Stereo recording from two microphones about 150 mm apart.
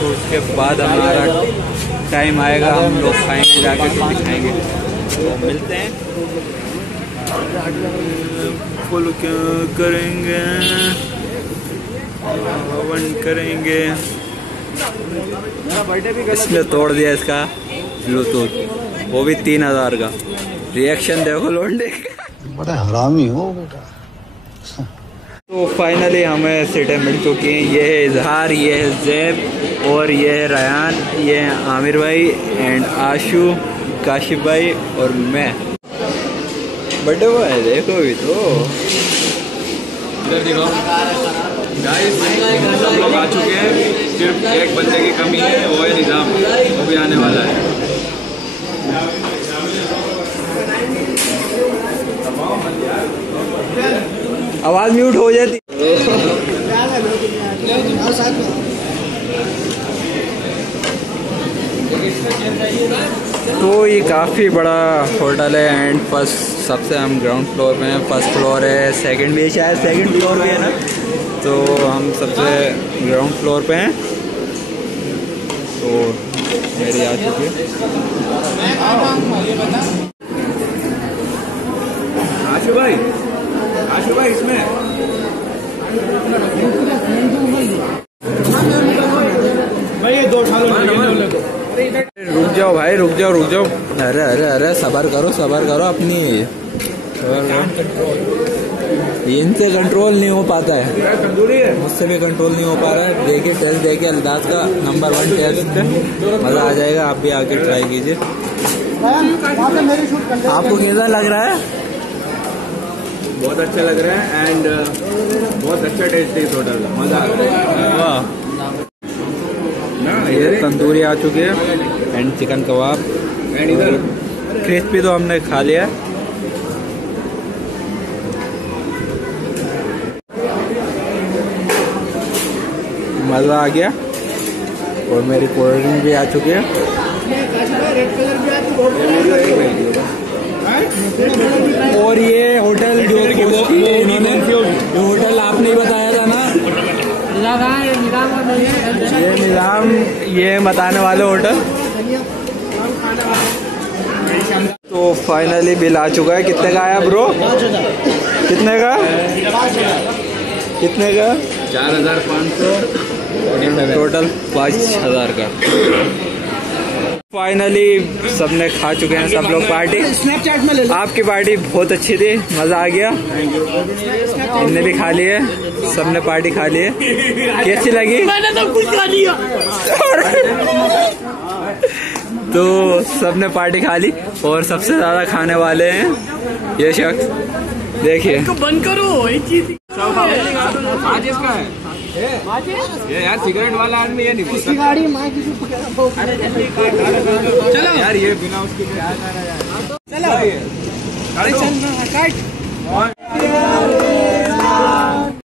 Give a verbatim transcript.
तो उसके बाद हमारा टाइम आएगा, हम लोग खाएंगे जाके तो दिखाएंगे। तो मिलते हैं। फुल क्या करेंगे, हवन करेंगे। इसने तोड़ दिया इसका ब्लूटूथ, वो भी तीन हजार का। रिएक्शन देखो लोंडे का, बड़ा हरामी हो बेटा। तो फाइनली हमें सीटें मिल चुकी हैं। ये है इजहार, ये है ज़ैब और ये है रयान, ये है आमिर भाई एंड आशु, काशिफ भाई और मैं। बर्थडे बॉय देखो भी तो इधर दिखाओ गाइस, सब लोग आ चुके हैं। सिर्फ एक बंदे की कमी है, वो है निज़ाम, वो भी आने वाला है। आवाज म्यूट हो जाती। तो ये काफ़ी बड़ा होटल है एंड फर्स्ट सबसे हम ग्राउंड फ्लोर में हैं। फर्स्ट फ्लोर है, सेकंड भी शायद सेकंड फ्लोर भी है ना, तो हम सबसे ग्राउंड फ्लोर पे हैं। तो मेरी आ चुकी है। आशु भाई, आशु भाई इसमें भाई ये दो उठा लो। रुक जाओ भाई, रुक जाओ रुक जाओ। अरे अरे अरे सबर करो सबर करो अपनी, इनसे कंट्रोल नहीं हो पाता है, मुझसे भी कंट्रोल नहीं हो पा रहा है। देखिए टेस्ट देखिए अल्दाज का नंबर वन टेस्ट, मज़ा आ जाएगा। आप भी आके ट्राई कीजिए। आपको कैसा लग रहा है? बहुत अच्छा लग रहा है एंड बहुत अच्छा टेस्ट है इस होटल का, मज़ा आ रहा है। वाह ना, ये तंदूरी आ चुकी है एंड चिकन कबाब एंड इधर क्रिस्पी तो हमने खा लिया। मज़ा आ गया। और मेरी कोल्ड ड्रिंक भी आ चुकी है। और ये होटल जो जो होटल आपने बताया था ना, ये निज़ाम, ये बताने वाले होटल। तो फाइनली बिल आ चुका है। कितने का आया ब्रो? कितने का? कितने का? चार हजार पाँच सौ टोटल पाँच हजार का। फाइनली सबने खा चुके हैं सब लोग। पार्टी आपकी पार्टी बहुत अच्छी थी, मज़ा आ गया। हमने भी खा ली है, सबने पार्टी खा ली है। कैसी लगी? मैंने तो कुछ खा लिया। तो सबने पार्टी खा ली और सबसे ज़्यादा खाने वाले हैं ये शख्स। देखिए बंद करो ये चीज। आज इसका है ये यार, सिगरेट वाला आदमी ये नहीं बोलता। गाड़ी माँ की चलो यार, ये बिना उसके चलो गाड़ी चल काट।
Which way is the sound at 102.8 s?
40° left (ahead or behind).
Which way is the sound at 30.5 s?
Centre (ahead or behind).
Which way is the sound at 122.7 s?
5° left (ahead or behind).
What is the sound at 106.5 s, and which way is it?
A man's voice, 25° left (ahead or behind).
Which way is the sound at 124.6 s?
Centre (ahead or behind).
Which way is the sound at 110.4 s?
25° left (ahead or behind).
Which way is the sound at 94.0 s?
20° left (ahead or behind).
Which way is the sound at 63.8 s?
10° left (ahead or behind).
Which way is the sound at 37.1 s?
Centre (ahead or behind).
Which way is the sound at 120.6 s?
10° left (ahead or behind).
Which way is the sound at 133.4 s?
5° left (ahead or behind).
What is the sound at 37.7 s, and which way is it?
Speech, 15° right (ahead or behind).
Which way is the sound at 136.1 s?
15° left (ahead or behind).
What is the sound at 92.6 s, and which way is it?
Speech, 10° left (ahead or behind).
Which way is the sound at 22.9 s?
Centre (ahead or behind).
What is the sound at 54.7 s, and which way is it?
Speech, 5° left (ahead or behind).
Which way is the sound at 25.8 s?
5° right (ahead or behind).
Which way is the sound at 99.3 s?
45° left (ahead or behind).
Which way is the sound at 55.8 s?
20° right (ahead or behind).